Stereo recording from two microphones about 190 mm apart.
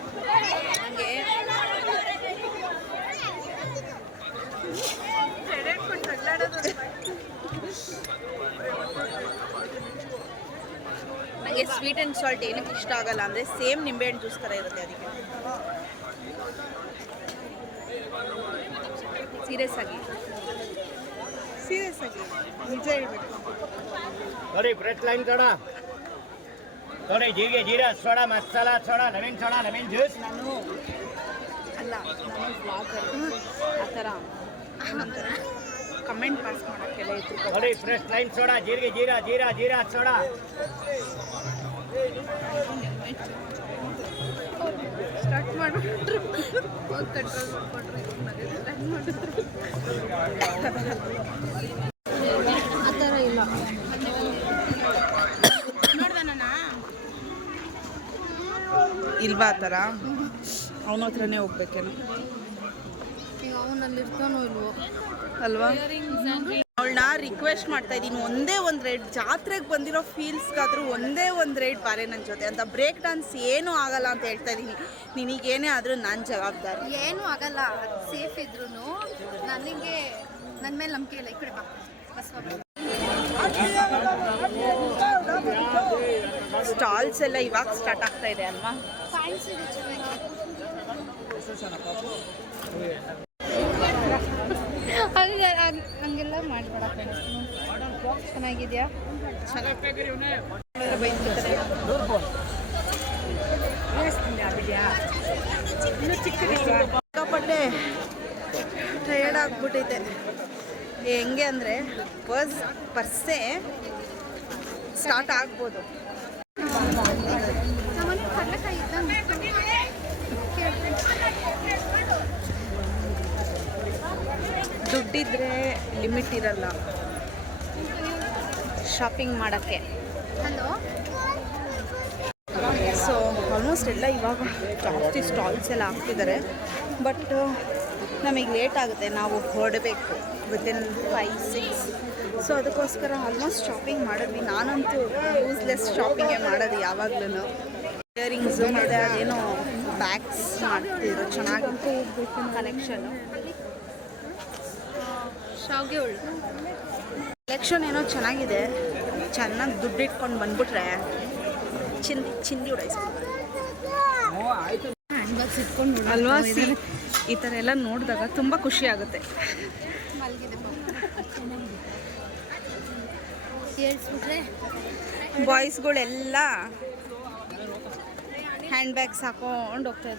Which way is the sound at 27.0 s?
80° right.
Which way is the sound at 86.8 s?
10° right (ahead or behind).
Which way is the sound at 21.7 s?
5° left (ahead or behind).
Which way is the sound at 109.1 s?
Centre (ahead or behind).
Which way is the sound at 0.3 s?
60° right (ahead or behind).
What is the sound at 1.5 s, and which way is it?
Chatter, 60° right (ahead or behind).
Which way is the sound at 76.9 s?
20° right (ahead or behind).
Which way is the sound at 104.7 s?
25° left (ahead or behind).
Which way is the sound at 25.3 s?
85° right.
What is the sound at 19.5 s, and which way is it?
Chatter, 5° left (ahead or behind).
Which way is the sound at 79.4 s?
25° right (ahead or behind).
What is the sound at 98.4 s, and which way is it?
Speech, 45° right (ahead or behind).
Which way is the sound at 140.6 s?
10° right (ahead or behind).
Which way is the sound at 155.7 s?
30° right (ahead or behind).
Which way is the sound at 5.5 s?
10° right (ahead or behind).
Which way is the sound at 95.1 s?
40° right (ahead or behind).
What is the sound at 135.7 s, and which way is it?
Speech, centre (ahead or behind).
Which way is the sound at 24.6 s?
65° right (ahead or behind).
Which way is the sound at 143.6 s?
Centre (ahead or behind).